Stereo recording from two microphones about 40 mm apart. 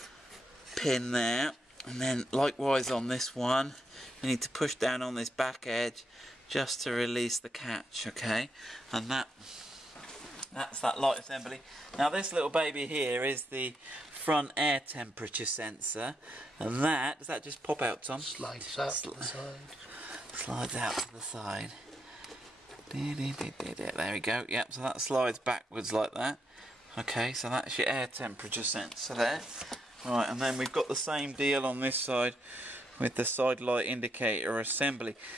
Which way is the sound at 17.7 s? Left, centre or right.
Right.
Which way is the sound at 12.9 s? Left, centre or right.
Right.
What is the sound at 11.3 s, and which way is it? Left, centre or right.
Speech, centre.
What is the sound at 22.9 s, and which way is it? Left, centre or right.
Speech, centre.